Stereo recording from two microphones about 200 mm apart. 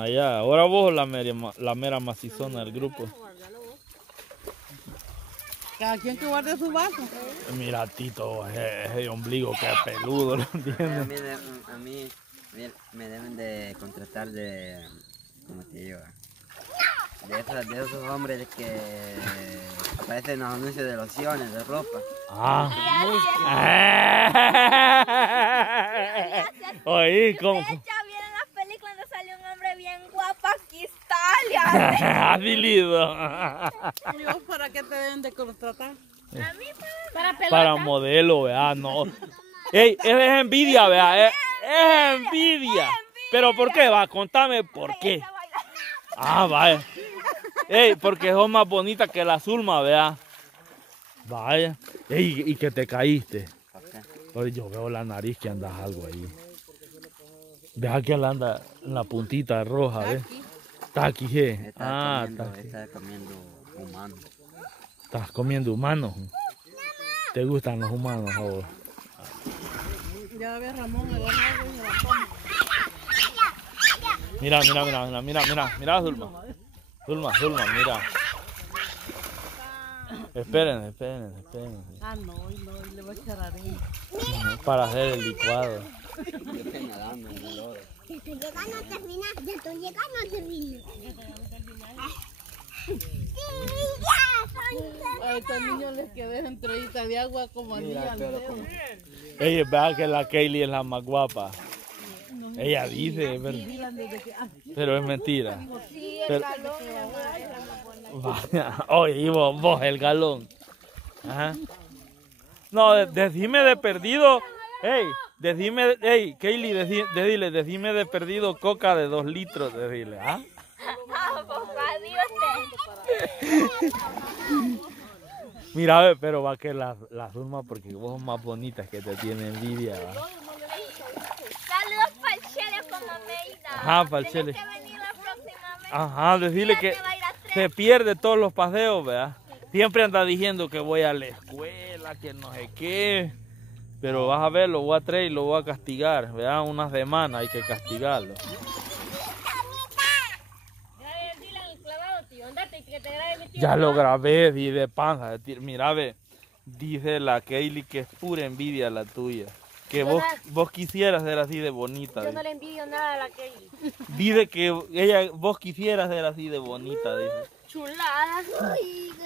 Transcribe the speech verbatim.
Allá, ahora vos la mera, la mera macizona del grupo. Cada quien que guarde su vaso. Mira, Tito, ese, ese ombligo que peludo, ¿lo entiendes? A mí, de, a mí me deben de contratar de, como te digo, de esos, de esos hombres que aparecen en los anuncios de lociones, de ropa. Ah. Oí, ¿cómo? Así lindo. ¿Para qué te deben de contratar? A mí para, para, para modelo, vea, no. Ey, es envidia, vea, es, es envidia. Pero ¿por qué? Va, contame por qué. Ah, vaya. Ey, porque sos más bonita que la Zulma, vea. Vaya. Ey, y que te caíste. Pero yo veo la nariz que andas algo ahí. Deja que él anda en la puntita roja, ¿ves? Está aquí, ¿eh? Está ah, comiendo, está aquí. Está comiendo humano. ¿Estás comiendo humanos? ¿Te gustan los humanos ahora? Ya ve Ramón, me da algo y me la come. Mira, mira, mira, mira, mira, mira, mira, Zulma. Zulma, Zulma, mira. Esperen, esperen, esperen. Ah, no, no, le voy a echar arena. Para hacer el licuado. Yo estoy nadando en el lodo. Ya estoy llegando a terminar, ya estoy llegando a terminar. A estos niños les quedé entradita de agua como al día. Ella vea que la Kaylee es la más guapa. No, ella dice, es verdad. Pero es mentira. Sí, el Pero, galón es la más buena. Oye, vos, vos, el galón. Ajá. No, de, decime de perdido. Hey, decime, hey, Kaylee, deci, decile, decime de perdido coca de dos litros, decile, ¿ah? Mira, pero va que la, la Zulma, porque vos sos más bonita que te tiene envidia, ¿va? Saludos para el Chele con Mameida. Ajá, para el Chele. Ajá, decirle que se pierde todos los paseos, ¿verdad? Siempre anda diciendo que voy a la escuela, que no sé qué. Pero vas a ver, lo voy a traer y lo voy a castigar, ¿verdad? Una semana hay que castigarlo. Ya lo grabé, y de panza. Mira, ve, dice la Kaylee que es pura envidia la tuya. Que vos, vos quisieras ser así de bonita. Yo dice. No le envidio nada a la Kaylee. Dice que ella, vos quisieras ser así de bonita, dice. Chulada.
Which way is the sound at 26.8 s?
5° left (ahead or behind).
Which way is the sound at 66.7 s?
55° right (ahead or behind).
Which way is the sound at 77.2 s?
25° left (ahead or behind).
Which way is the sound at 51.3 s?
10° left (ahead or behind).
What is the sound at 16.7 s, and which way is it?
Splash, 40° right (ahead or behind).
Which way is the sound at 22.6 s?
35° left (ahead or behind).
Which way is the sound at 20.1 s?
Centre (ahead or behind).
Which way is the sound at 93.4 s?
5° right (ahead or behind).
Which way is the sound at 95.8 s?
50° left (ahead or behind).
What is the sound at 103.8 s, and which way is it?
Speech, 45° left (ahead or behind).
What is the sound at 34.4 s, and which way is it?
Speech, 40° right (ahead or behind).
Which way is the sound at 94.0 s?
15° left (ahead or behind).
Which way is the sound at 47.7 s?
5° left (ahead or behind).